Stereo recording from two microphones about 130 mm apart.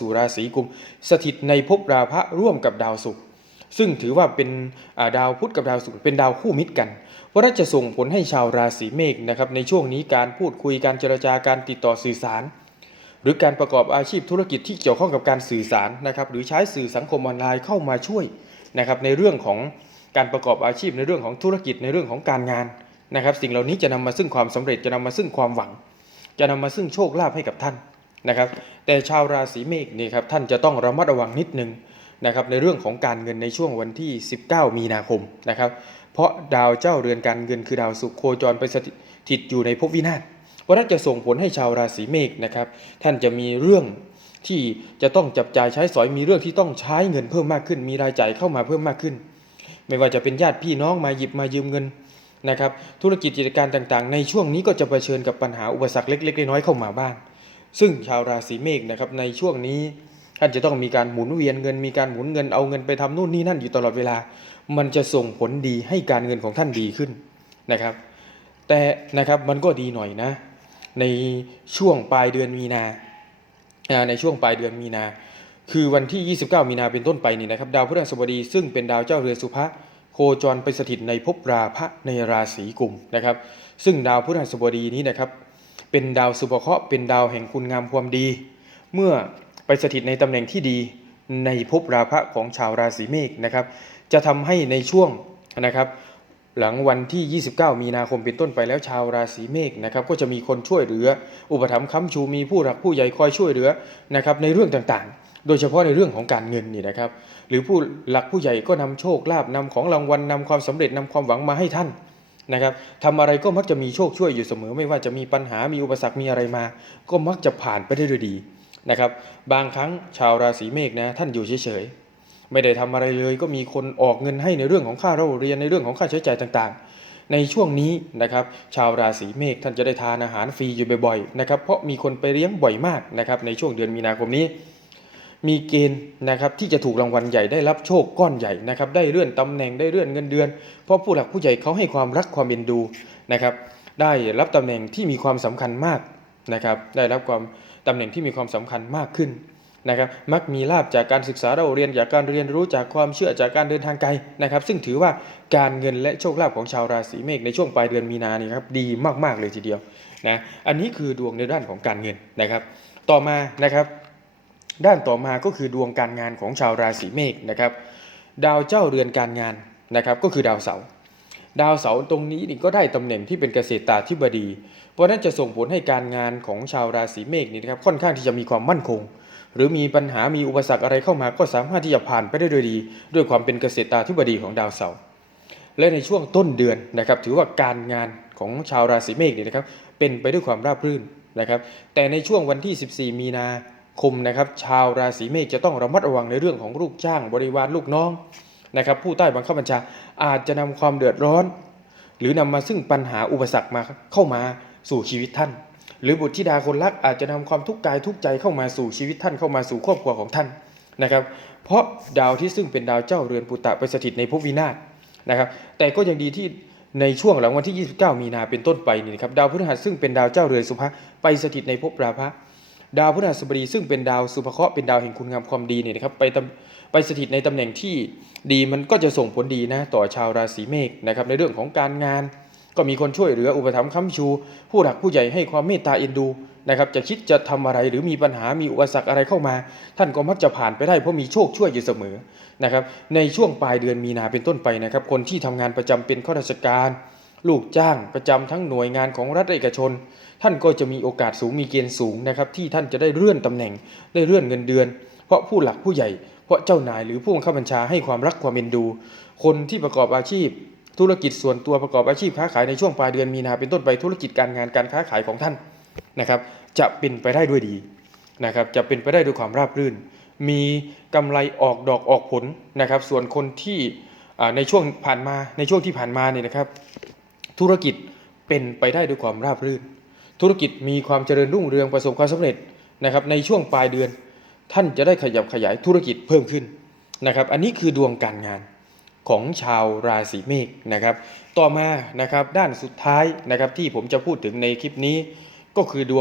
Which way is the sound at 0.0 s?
40° left (ahead or behind).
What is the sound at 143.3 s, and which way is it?
Speech, 45° left (ahead or behind).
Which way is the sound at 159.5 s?
35° left (ahead or behind).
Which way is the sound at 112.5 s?
45° left (ahead or behind).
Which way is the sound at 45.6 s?
40° left (ahead or behind).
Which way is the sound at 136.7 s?
35° left (ahead or behind).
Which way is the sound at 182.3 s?
30° left (ahead or behind).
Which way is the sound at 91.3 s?
30° left (ahead or behind).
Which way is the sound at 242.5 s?
40° left (ahead or behind).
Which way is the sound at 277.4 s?
35° left (ahead or behind).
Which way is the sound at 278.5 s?
30° left (ahead or behind).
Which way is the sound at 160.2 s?
50° left (ahead or behind).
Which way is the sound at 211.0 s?
45° left (ahead or behind).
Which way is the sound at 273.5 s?
35° left (ahead or behind).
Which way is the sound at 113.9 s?
30° left (ahead or behind).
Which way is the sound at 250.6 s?
40° left (ahead or behind).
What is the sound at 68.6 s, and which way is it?
A man's voice, 35° left (ahead or behind).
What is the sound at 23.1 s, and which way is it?
Speech, 35° left (ahead or behind).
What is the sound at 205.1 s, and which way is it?
Speech, 35° left (ahead or behind).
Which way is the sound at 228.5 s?
50° left (ahead or behind).